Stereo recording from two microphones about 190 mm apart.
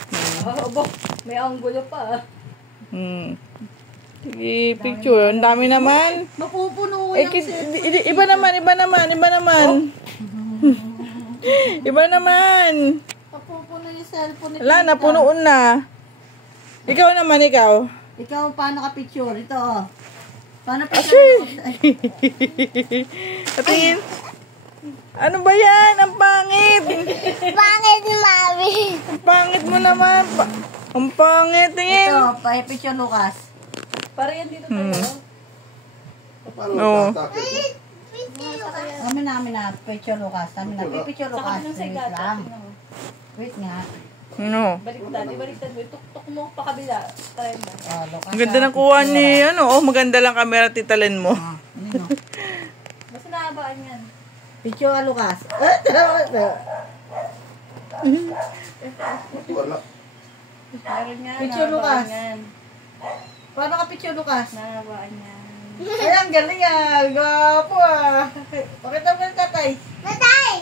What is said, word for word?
Hmm. Oh, abo, may anggulo pa. Hmm. Sige, picture. Ang dami naman. Mapupuno eh, yan. Iba naman, iba naman, iba naman. Oh. Iba naman. Mapupuno yung cellphone. Wala, napunoon na. Ikaw naman, ikaw. Ikaw, paano ka picture? Ito, oh. Paano picture? Katingin. Ano ba yan? Ang pangit. Pangit ni Mami. Ang pangit mo naman. Pa ang pangit. Tingin. Ito, pa-picture Lucas. Para yan dito tayo. Hmm. No. Amin na, amin na. Picture Lucas. Amin na. Picture Lucas. Wait lang. Wait nga. No. Baliktad. Ibaliktad mo. Tuk-tuk mo pa kabila. Try mo. Oh, Lucas. Ang ganda ng kuha ni, ano, oh, maganda lang camera titalin mo. Ah, ano? Basta naabaan yan. Picture Lucas. Wala. Picture Lucas. Paano ka picture Lucas? Naabaan yan. Ay, ang galing ah. Gapo ah. Pakita mo yung tatay. Tatay!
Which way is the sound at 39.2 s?
25° left (ahead or behind).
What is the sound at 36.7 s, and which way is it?
Speech, 5° right (ahead or behind).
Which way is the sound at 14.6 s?
30° left (ahead or behind).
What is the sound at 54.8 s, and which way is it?
A woman's voice, 35° left (ahead or behind).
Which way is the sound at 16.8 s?
30° left (ahead or behind).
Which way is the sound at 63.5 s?
25° left (ahead or behind).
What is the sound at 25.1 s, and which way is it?
A man's voice, 75° left (ahead or behind).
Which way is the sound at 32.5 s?
25° left (ahead or behind).